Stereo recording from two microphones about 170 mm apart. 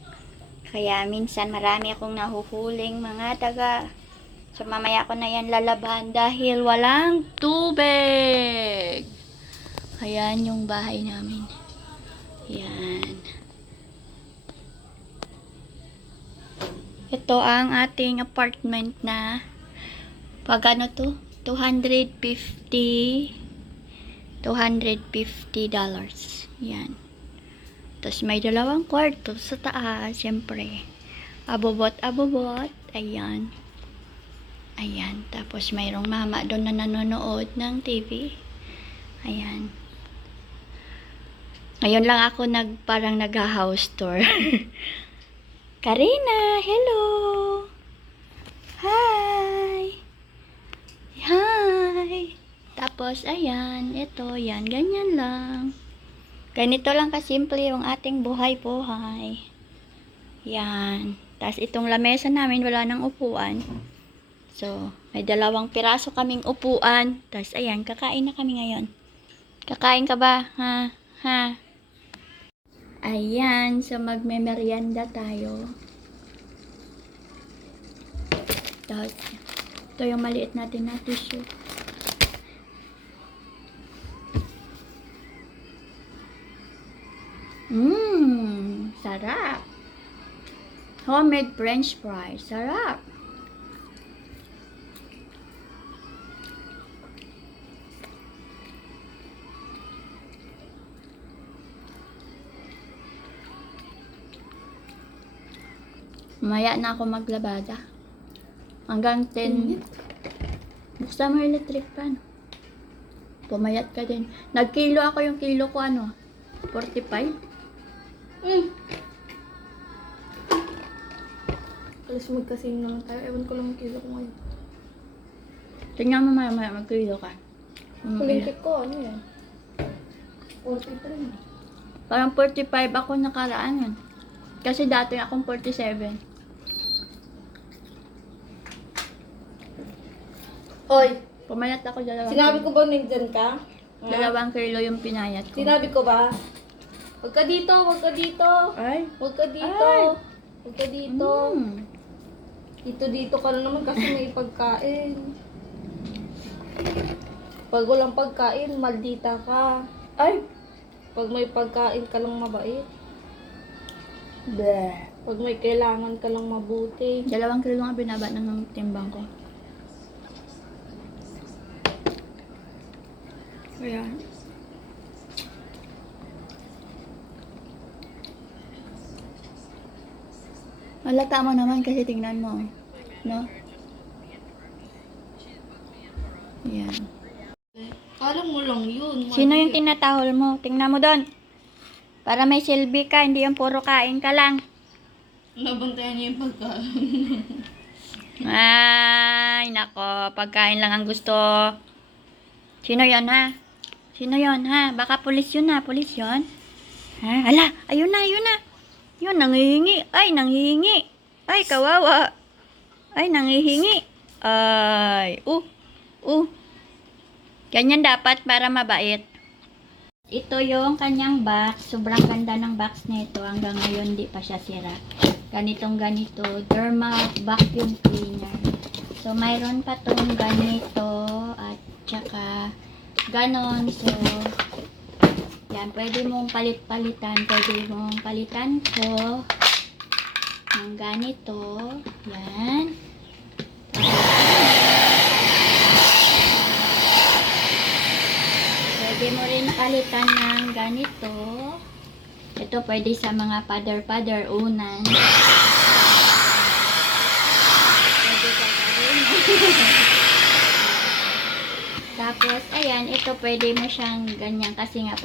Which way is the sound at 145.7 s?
60° right (ahead or behind).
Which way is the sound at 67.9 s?
30° right (ahead or behind).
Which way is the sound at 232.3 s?
30° right (ahead or behind).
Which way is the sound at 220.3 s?
30° right (ahead or behind).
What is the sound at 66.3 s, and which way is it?
A woman's voice, 25° right (ahead or behind).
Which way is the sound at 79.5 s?
5° left (ahead or behind).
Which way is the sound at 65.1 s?
30° right (ahead or behind).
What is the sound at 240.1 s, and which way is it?
Wood block, 10° left (ahead or behind).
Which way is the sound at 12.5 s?
30° right (ahead or behind).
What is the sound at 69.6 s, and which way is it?
Speech, 15° right (ahead or behind).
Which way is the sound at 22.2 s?
30° right (ahead or behind).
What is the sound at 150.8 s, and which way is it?
Female singing, 35° right (ahead or behind).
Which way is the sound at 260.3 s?
20° left (ahead or behind).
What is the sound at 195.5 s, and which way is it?
A man's voice, 35° left (ahead or behind).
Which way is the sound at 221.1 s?
25° right (ahead or behind).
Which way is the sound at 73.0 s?
10° left (ahead or behind).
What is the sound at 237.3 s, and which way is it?
Speech, 15° left (ahead or behind).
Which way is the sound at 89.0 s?
Centre (ahead or behind).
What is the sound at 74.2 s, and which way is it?
A woman's voice, 50° left (ahead or behind).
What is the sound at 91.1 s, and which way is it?
A woman's voice, centre (ahead or behind).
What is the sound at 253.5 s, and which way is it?
Speech, 25° right (ahead or behind).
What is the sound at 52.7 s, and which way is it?
A woman's voice, 10° right (ahead or behind).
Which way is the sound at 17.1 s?
30° right (ahead or behind).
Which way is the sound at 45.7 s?
10° right (ahead or behind).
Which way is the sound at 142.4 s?
60° right (ahead or behind).